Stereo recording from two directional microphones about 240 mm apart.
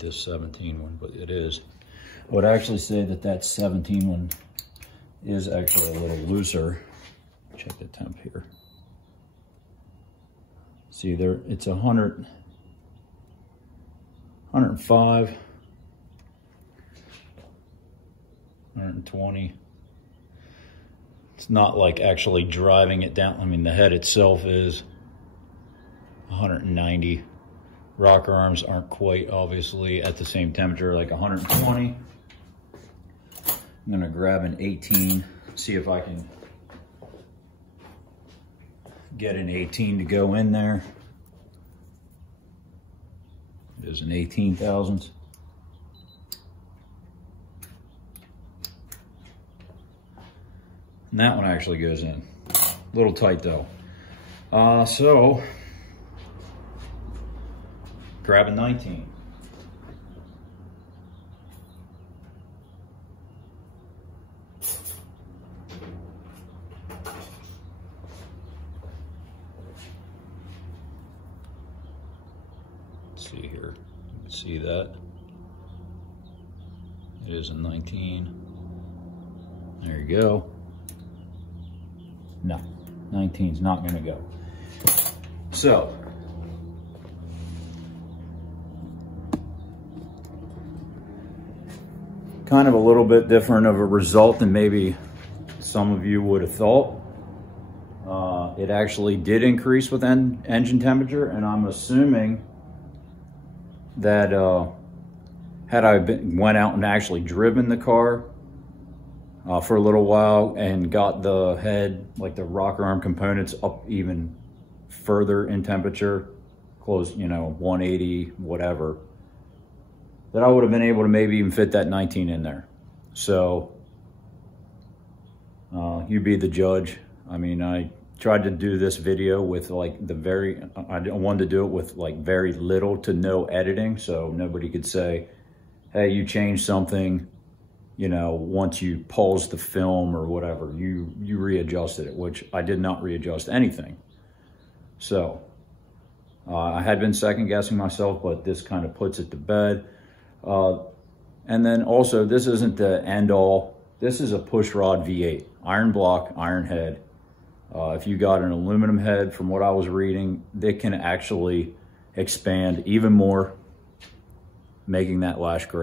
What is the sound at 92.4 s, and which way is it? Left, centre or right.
Speech, centre.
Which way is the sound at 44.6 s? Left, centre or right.
Left.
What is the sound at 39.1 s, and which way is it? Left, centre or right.
Speech, left.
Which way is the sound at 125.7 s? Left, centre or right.
Centre.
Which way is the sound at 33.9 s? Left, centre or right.
Left.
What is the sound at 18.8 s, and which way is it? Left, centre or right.
Speech, left.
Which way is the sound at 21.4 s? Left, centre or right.
Left.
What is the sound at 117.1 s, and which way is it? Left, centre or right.
Speech, centre.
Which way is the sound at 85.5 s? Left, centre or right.
Left.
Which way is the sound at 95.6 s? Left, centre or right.
Centre.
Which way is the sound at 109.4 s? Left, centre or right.
Centre.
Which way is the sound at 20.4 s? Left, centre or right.
Left.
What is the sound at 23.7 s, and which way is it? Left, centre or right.
Speech, left.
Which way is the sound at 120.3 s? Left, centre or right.
Centre.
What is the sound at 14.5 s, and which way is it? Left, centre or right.
Speech, left.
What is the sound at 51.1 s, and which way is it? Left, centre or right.
A man's voice, left.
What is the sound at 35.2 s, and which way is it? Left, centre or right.
Speech, left.